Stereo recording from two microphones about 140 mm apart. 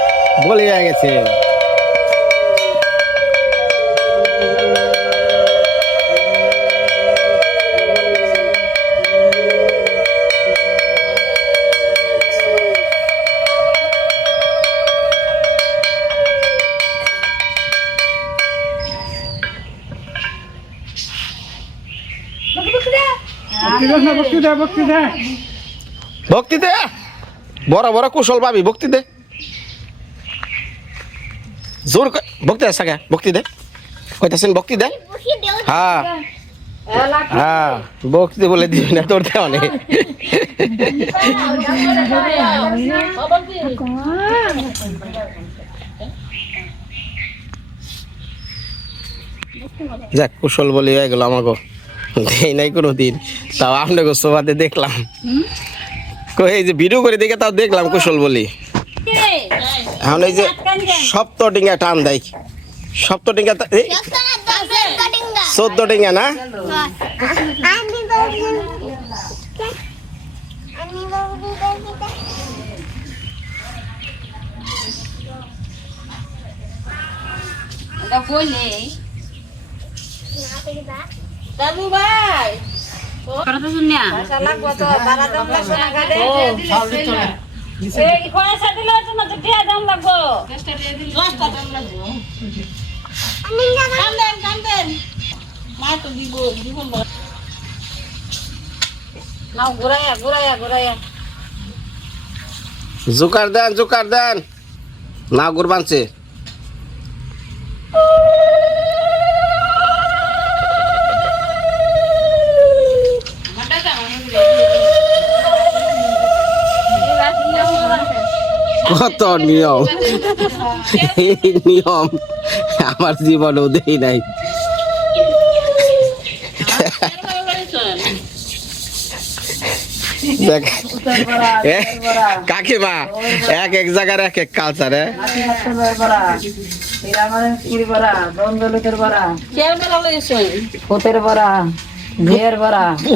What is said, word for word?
বলে হয়ে গেছে। ভক্তি দে বড় বড় কুশল পাবি, ভক্তি দে জোর ভক্তি আছে কে ভক্তি দে কইতাছেন ভক্তি দে। হ্যাঁ হ্যাঁ ভক্তি বলে দিবি না তোর দেওয়া নেই। যাক কুশল বলি হয়ে গেল আমাকে দেই নাই কোনো দিন, তাও আপনাকে সোফাতে দেখলাম, এই যে ভিডিও করে দেখে তাও দেখলাম কুশল বলি। এখন এই যে সপ্ত ডিঙ্গা টান দেয়, সপ্ত ডিঙ্গা চোদ্দ ডিঙ্গা না, দাদু ভাই কথা তো শুনিয়া মাশাআল্লাহ কত দাদা দাম লাগবে না গাড়ি দিলে এই পয়সা দিলে তো না টিয়া দাম লাগবে টেস্টে দিয়ে দিলে লাস্টটা দাম লাগবে আমি কাম দেন কাম দেন মা তো দিব দিব নাও ঘুরায়া ঘুরায়া ঘুরায়া জুকার দেন জুকার দেন না গুরবানছে কত নিয়ম, এই নিয়ম আমার জীবনেও দেই নাই। কাকিমা এক এক জায়গার এক এক কালচার,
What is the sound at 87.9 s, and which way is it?
Speech, 40° left (ahead or behind).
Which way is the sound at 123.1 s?
35° left (ahead or behind).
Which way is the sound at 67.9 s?
20° left (ahead or behind).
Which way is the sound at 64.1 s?
35° left (ahead or behind).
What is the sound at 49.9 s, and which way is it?
A man's voice, 15° left (ahead or behind).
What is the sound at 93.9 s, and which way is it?
Speech, 25° left (ahead or behind).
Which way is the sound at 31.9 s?
5° left (ahead or behind).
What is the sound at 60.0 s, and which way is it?
A man's voice, 5° left (ahead or behind).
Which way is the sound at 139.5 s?
20° left (ahead or behind).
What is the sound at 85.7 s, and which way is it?
Speech, 75° left (ahead or behind).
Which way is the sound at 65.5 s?
10° left (ahead or behind).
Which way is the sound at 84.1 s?
55° left (ahead or behind).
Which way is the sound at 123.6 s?
20° left (ahead or behind).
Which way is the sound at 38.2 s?
10° left (ahead or behind).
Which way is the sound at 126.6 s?
15° left (ahead or behind).